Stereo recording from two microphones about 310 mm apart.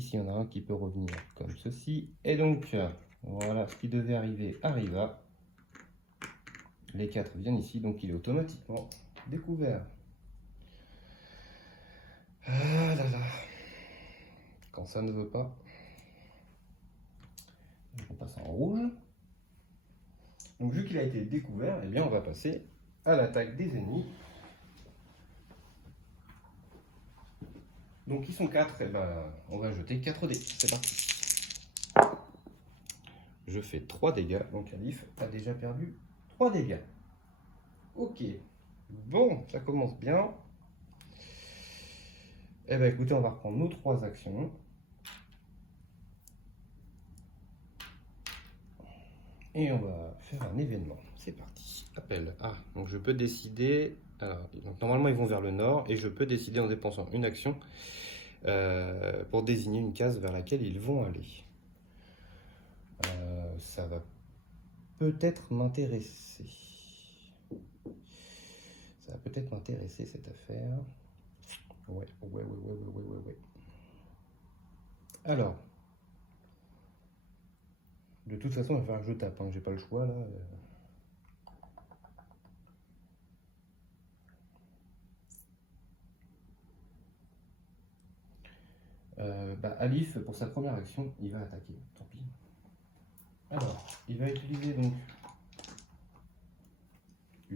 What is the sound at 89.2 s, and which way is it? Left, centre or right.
Speech, right.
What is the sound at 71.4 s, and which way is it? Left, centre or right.
Speech, right.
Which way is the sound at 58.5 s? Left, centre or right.
Centre.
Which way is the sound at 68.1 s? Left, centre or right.
Right.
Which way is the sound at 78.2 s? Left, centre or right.
Right.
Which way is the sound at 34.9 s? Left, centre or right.
Right.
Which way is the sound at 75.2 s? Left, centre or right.
Right.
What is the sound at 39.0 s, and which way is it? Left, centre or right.
Speech, right.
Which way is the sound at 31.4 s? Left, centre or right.
Centre.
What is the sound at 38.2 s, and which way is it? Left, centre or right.
Speech, right.